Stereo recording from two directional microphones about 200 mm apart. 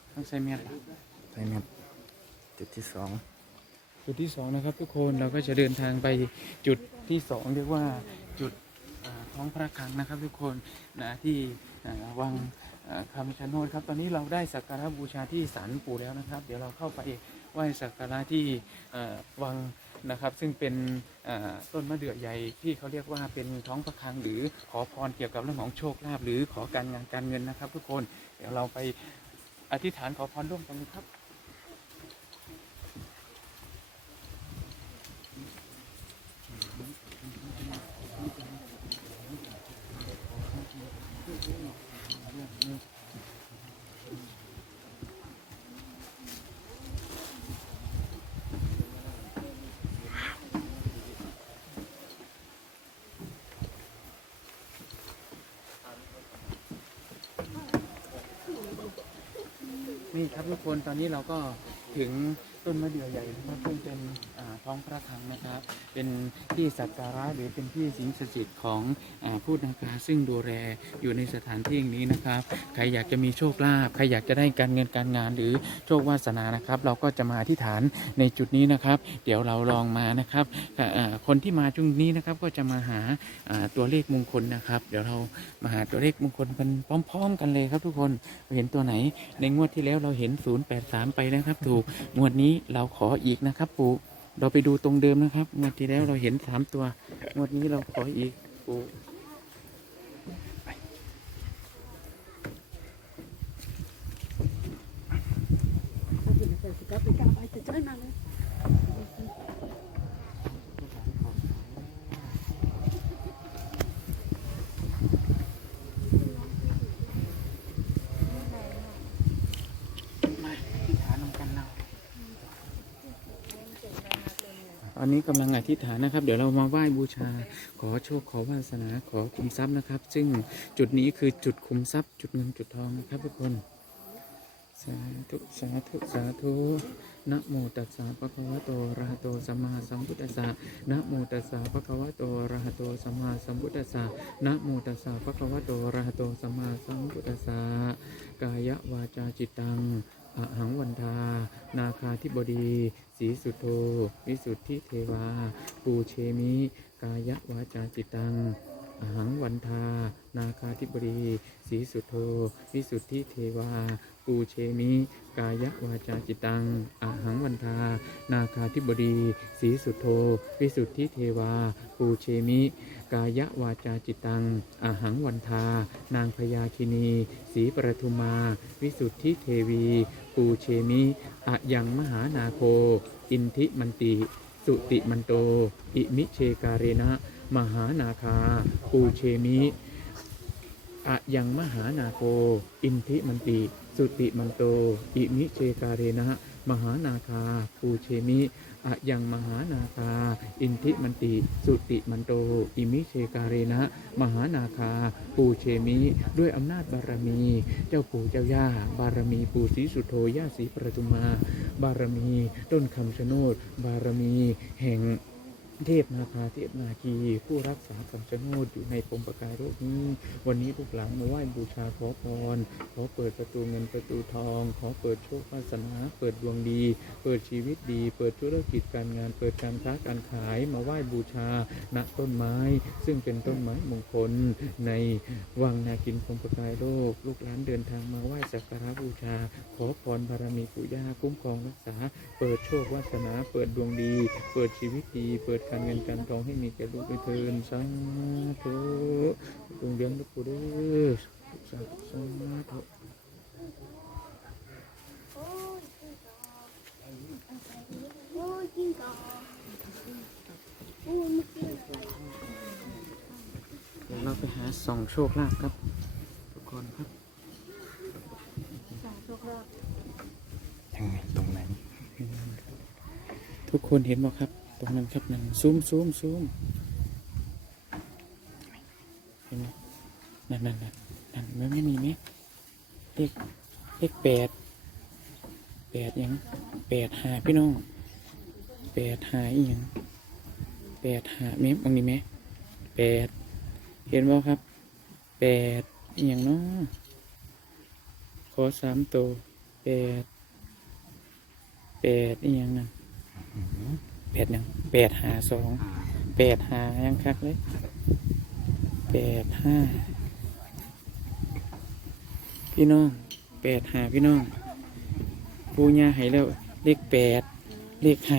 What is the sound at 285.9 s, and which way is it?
Speech, 25° right (ahead or behind).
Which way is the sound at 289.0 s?
25° right (ahead or behind).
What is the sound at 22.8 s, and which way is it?
Speech, 10° left (ahead or behind).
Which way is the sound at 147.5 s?
55° left (ahead or behind).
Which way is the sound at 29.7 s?
Centre (ahead or behind).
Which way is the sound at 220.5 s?
45° left (ahead or behind).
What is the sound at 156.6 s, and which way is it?
Speech, 55° left (ahead or behind).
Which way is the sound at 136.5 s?
50° left (ahead or behind).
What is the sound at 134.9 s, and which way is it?
Speech, 70° left (ahead or behind).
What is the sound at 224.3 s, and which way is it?
Speech, 50° left (ahead or behind).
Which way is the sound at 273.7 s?
40° right (ahead or behind).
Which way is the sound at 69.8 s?
45° right (ahead or behind).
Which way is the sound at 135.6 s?
55° left (ahead or behind).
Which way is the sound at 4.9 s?
50° left (ahead or behind).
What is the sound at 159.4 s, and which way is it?
Speech, 55° left (ahead or behind).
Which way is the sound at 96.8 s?
5° right (ahead or behind).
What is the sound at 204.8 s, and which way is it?
Speech, 50° left (ahead or behind).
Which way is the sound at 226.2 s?
45° left (ahead or behind).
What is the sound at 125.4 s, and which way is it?
Speech, 30° left (ahead or behind).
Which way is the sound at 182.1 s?
55° left (ahead or behind).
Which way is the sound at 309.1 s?
30° right (ahead or behind).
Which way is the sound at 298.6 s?
35° right (ahead or behind).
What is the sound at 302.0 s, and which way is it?
Speech, 25° right (ahead or behind).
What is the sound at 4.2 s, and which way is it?
Speech, 30° left (ahead or behind).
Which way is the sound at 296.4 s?
30° right (ahead or behind).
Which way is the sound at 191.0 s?
50° left (ahead or behind).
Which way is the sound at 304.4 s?
25° right (ahead or behind).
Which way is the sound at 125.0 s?
15° left (ahead or behind).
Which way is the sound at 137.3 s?
55° left (ahead or behind).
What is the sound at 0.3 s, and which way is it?
Speech, centre (ahead or behind).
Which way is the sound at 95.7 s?
45° right (ahead or behind).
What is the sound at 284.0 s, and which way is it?
Speech, 25° right (ahead or behind).